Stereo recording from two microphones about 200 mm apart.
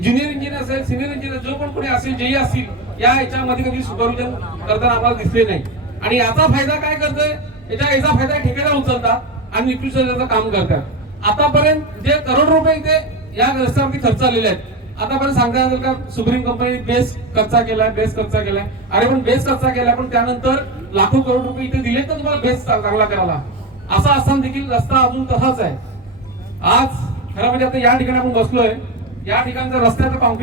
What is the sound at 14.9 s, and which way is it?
Gasp, 50° right (ahead or behind).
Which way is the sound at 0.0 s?
50° right (ahead or behind).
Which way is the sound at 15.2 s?
50° right (ahead or behind).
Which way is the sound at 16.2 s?
50° right (ahead or behind).